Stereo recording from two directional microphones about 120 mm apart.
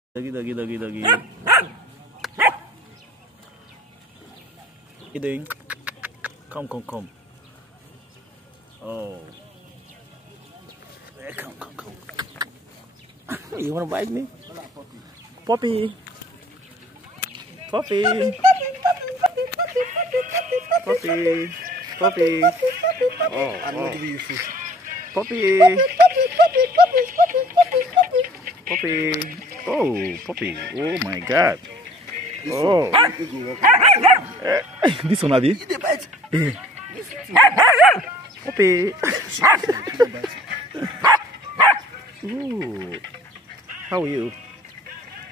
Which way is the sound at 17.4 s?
35° right (ahead or behind).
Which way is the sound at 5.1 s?
10° right (ahead or behind).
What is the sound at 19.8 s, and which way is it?
Wheeze, 90° right.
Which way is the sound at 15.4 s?
35° right (ahead or behind).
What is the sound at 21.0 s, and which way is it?
Speech, 25° right (ahead or behind).